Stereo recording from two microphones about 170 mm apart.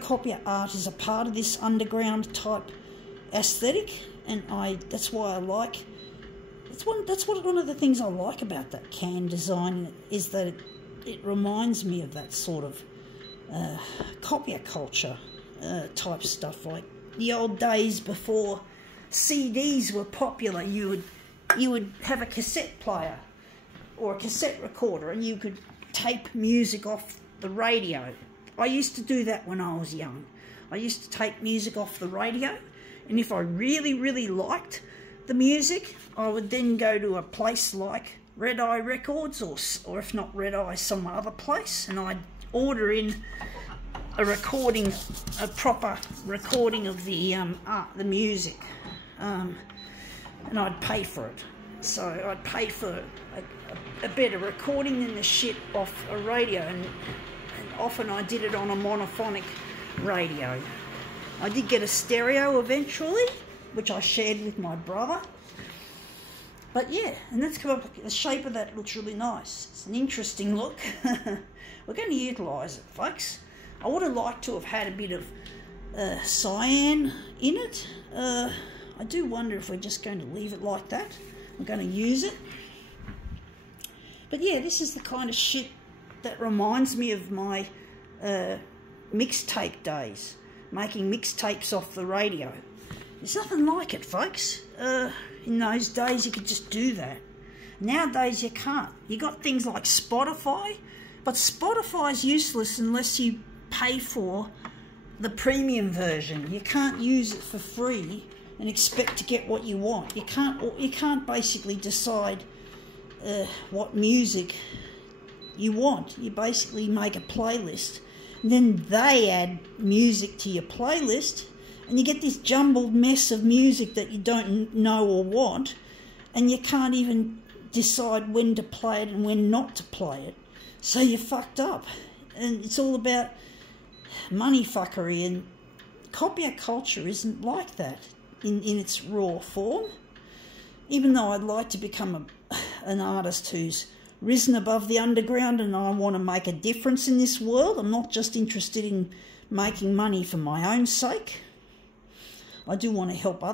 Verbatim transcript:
copy art is a part of this underground type aesthetic, and I that's why I like that's one that's what one of the things I like about that can design is that it, it reminds me of that sort of uh, copier culture uh, type stuff, like the old days before C Ds were popular. You would you would have a cassette player or a cassette recorder, and you could tape music off the radio. I used to do that when I was young. I used to take music off the radio, and if I really, really liked the music, I would then go to a place like Red Eye Records, or, or if not Red Eye, some other place, and I'd order in a recording, a proper recording of the um, art, the music, um, and I'd pay for it. So I'd pay for a, a, a better recording than the shit off a radio, and, and often I did it on a monophonic radio. I did get a stereo eventually, which I shared with my brother. But yeah, and that's come up, the shape of that looks really nice. It's an interesting look. We're going to utilise it, folks. I would have liked to have had a bit of uh, cyan in it. Uh, I do wonder if we're just going to leave it like that. We're going to use it. But yeah, this is the kind of shit that reminds me of my uh, mixtape days. Making mixtapes off the radio. There's nothing like it, folks. Uh, in those days, you could just do that. Nowadays, you can't. You got things like Spotify, but Spotify's useless unless you pay for the premium version. You can't use it for free and expect to get what you want. You can't. You can't basically decide uh, what music you want. You basically make a playlist. And then they add music to your playlist, and you get this jumbled mess of music that you don't know or want, and you can't even decide when to play it and when not to play it. So you're fucked up. And it's all about money fuckery, and copier culture isn't like that in, in its raw form. Even though I'd like to become a, an artist who's risen above the underground, and I want to make a difference in this world. I'm not just interested in making money for my own sake. I do want to help others.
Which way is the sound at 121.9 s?
25° left (ahead or behind).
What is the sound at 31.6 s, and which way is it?
Speech, 20° left (ahead or behind).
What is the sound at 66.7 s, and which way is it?
A woman's voice, 20° left (ahead or behind).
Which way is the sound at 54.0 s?
10° left (ahead or behind).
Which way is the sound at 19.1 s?
15° left (ahead or behind).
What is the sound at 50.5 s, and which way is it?
A woman's voice, 20° left (ahead or behind).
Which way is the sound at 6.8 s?
30° left (ahead or behind).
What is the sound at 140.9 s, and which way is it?
Speech, 25° left (ahead or behind).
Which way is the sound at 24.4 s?
15° left (ahead or behind).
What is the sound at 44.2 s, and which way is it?
A woman's voice, centre (ahead or behind).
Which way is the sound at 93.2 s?
25° left (ahead or behind).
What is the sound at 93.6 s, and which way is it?
A woman's voice, 5° left (ahead or behind).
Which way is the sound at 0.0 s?
35° left (ahead or behind).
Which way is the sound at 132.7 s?
30° left (ahead or behind).